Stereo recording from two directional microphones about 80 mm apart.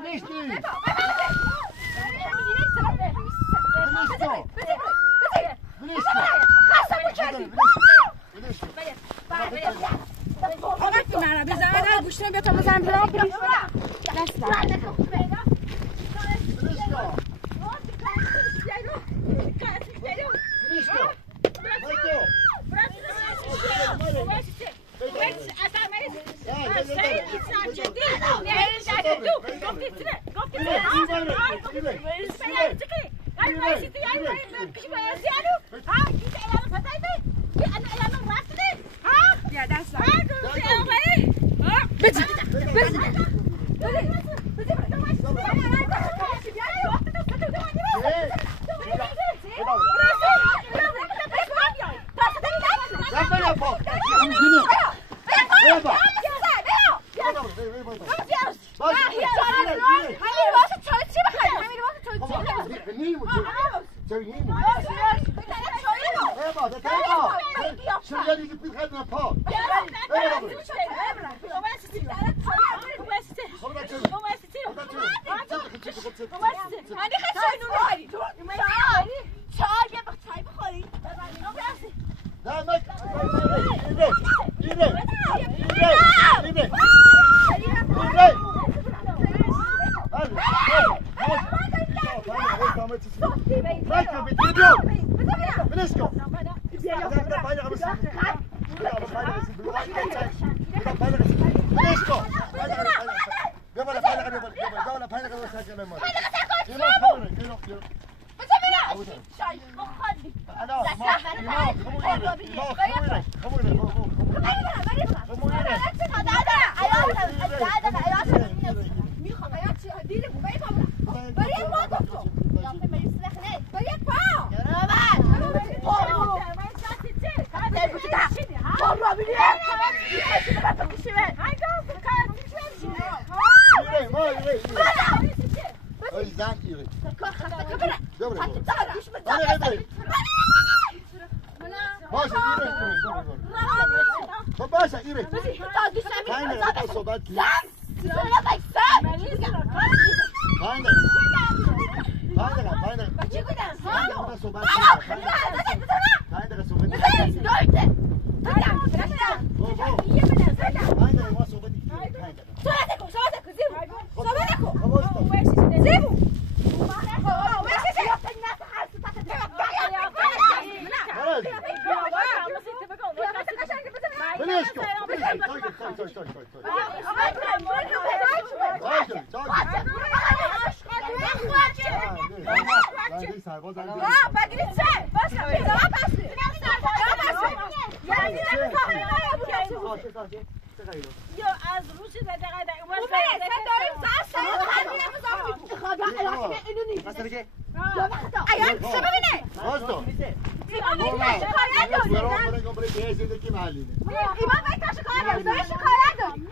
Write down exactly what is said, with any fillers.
Nicht durch! وقتی من بزنم گوشتون بیاتم بزنم برام پلیس دست دارم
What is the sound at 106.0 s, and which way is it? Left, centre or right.
Fowl, centre.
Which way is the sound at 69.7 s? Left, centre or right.
Right.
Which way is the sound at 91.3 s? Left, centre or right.
Centre.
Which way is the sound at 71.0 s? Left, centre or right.
Right.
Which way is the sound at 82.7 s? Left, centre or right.
Centre.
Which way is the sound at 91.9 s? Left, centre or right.
Centre.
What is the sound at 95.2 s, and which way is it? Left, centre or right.
Speech, centre.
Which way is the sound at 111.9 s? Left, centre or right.
Centre.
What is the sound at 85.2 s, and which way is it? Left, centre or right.
Run, centre.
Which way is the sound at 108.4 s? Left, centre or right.
Left.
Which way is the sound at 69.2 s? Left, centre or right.
Centre.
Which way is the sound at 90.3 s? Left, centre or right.
Centre.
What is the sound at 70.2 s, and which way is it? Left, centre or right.
Chatter, centre.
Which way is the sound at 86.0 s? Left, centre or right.
Centre.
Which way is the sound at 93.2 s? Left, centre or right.
Centre.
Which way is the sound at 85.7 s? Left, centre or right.
Centre.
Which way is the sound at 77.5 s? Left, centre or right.
Right.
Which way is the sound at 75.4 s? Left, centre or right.
Centre.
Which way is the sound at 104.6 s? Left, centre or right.
Centre.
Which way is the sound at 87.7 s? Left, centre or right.
Centre.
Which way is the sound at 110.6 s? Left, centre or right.
Centre.